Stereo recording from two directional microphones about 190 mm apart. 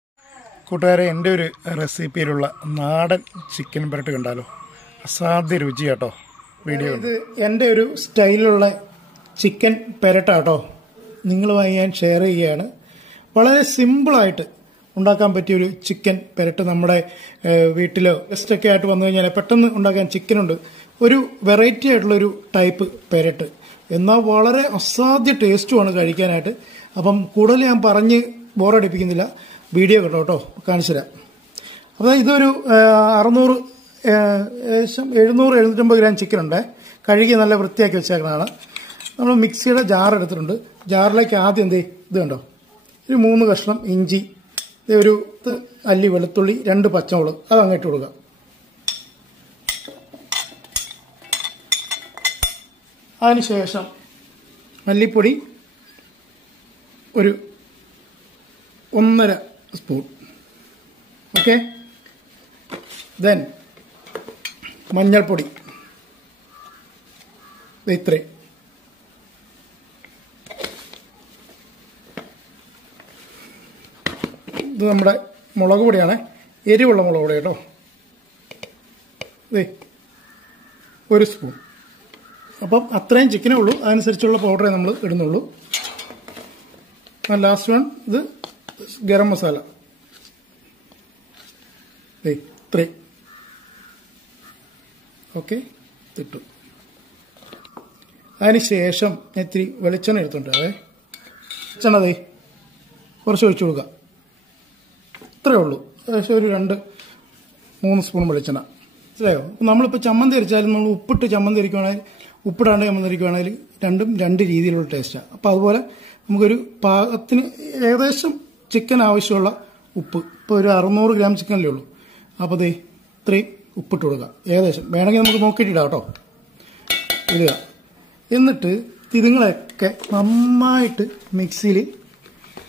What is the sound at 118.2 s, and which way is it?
Speech, 30° right (ahead or behind).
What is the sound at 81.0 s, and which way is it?
Speech, 50° right (ahead or behind).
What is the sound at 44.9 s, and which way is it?
Speech, 25° right (ahead or behind).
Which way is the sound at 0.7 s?
10° right (ahead or behind).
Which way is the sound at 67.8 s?
50° right (ahead or behind).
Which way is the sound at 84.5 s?
50° right (ahead or behind).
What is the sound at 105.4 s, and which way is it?
A woman's voice, 30° right (ahead or behind).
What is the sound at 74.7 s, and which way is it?
Speech, 50° right (ahead or behind).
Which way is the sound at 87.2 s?
50° right (ahead or behind).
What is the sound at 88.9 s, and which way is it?
A man's voice, 50° right (ahead or behind).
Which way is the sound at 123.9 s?
35° right (ahead or behind).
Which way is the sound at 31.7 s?
25° right (ahead or behind).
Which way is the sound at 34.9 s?
25° right (ahead or behind).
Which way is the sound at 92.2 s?
45° right (ahead or behind).